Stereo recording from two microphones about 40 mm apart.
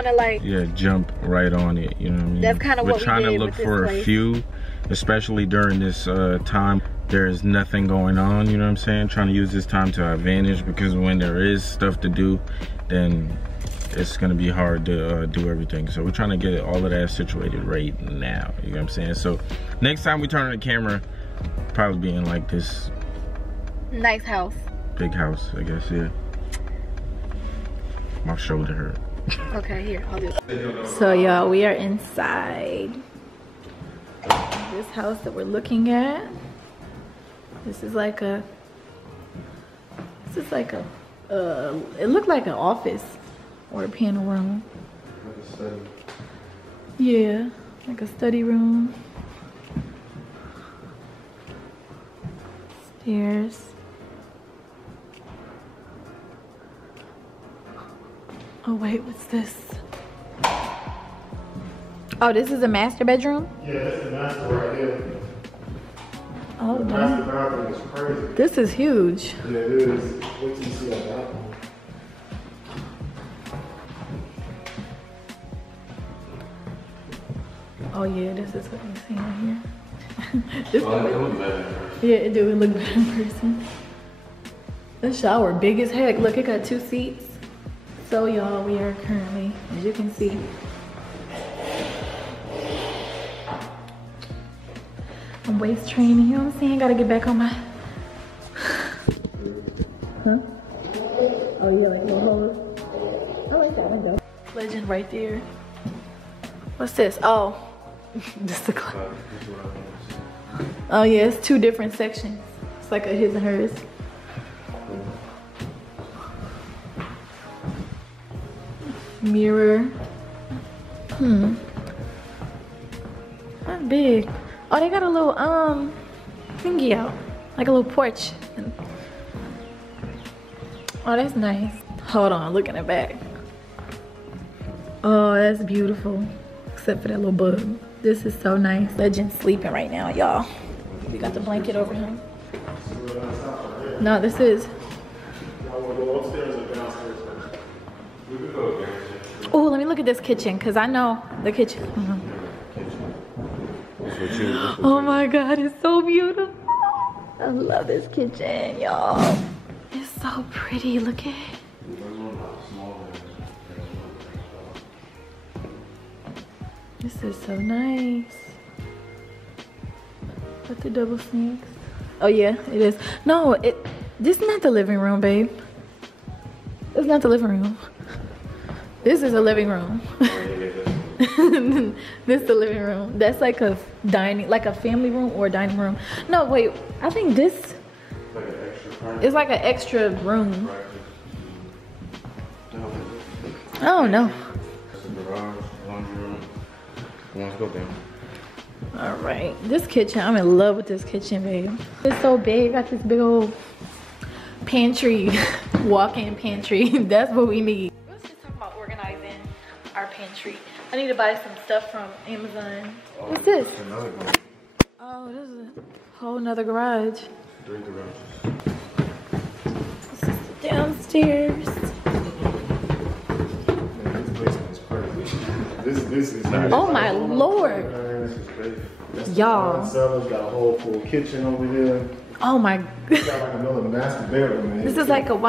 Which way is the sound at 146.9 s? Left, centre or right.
Centre.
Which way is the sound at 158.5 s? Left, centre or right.
Centre.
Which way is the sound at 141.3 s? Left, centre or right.
Centre.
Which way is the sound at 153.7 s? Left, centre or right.
Centre.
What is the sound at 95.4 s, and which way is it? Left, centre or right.
A woman's voice, centre.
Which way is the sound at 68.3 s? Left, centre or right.
Centre.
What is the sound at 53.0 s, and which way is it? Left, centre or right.
A woman's voice, centre.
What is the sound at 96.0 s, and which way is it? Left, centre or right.
A woman's voice, centre.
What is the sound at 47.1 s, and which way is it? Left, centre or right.
A woman's voice, centre.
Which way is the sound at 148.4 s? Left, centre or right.
Centre.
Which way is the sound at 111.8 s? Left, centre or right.
Centre.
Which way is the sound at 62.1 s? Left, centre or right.
Centre.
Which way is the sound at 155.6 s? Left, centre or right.
Left.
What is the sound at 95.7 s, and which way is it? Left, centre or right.
A woman's voice, centre.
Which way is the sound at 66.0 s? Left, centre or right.
Centre.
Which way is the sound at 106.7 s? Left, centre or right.
Centre.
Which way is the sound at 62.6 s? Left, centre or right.
Right.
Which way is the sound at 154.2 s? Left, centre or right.
Centre.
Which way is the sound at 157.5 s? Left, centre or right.
Left.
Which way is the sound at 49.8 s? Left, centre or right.
Left.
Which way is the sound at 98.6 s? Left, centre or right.
Centre.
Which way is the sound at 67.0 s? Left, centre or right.
Centre.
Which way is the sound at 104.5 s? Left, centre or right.
Centre.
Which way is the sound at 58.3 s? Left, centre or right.
Centre.